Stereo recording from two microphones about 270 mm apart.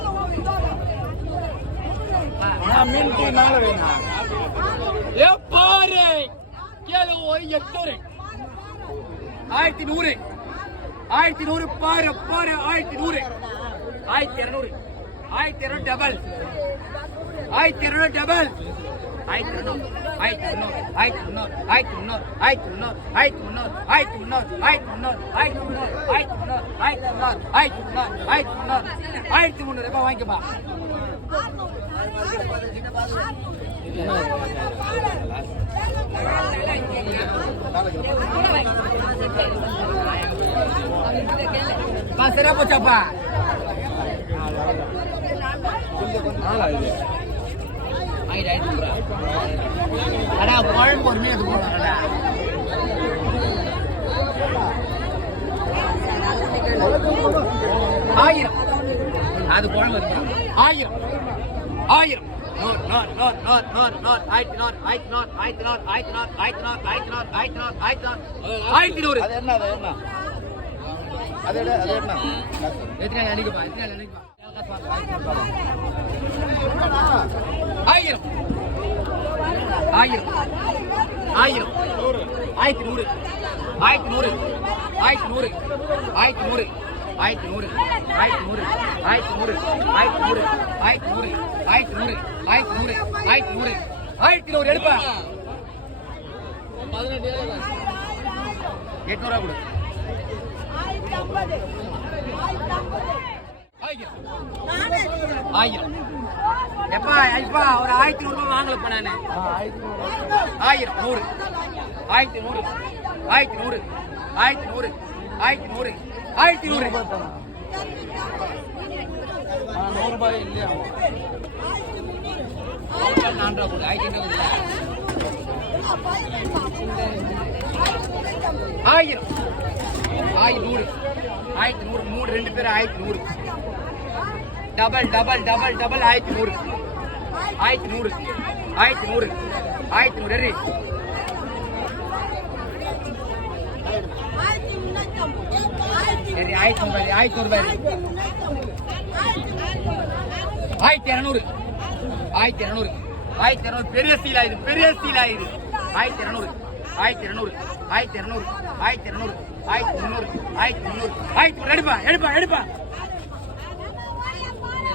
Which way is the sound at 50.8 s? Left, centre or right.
Centre.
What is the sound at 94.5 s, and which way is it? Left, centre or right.
Speech, centre.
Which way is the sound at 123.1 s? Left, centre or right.
Centre.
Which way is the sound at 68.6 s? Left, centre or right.
Centre.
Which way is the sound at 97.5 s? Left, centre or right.
Centre.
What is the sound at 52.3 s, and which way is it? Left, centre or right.
Chatter, centre.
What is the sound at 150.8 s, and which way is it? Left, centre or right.
Speech, centre.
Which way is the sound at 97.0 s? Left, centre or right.
Centre.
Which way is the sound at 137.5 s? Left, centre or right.
Centre.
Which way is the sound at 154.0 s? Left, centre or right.
Centre.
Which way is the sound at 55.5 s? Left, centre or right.
Centre.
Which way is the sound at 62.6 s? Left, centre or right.
Centre.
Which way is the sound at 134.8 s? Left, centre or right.
Centre.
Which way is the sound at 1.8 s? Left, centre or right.
Centre.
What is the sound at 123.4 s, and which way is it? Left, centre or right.
Speech, centre.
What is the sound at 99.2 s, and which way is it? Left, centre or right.
Speech, centre.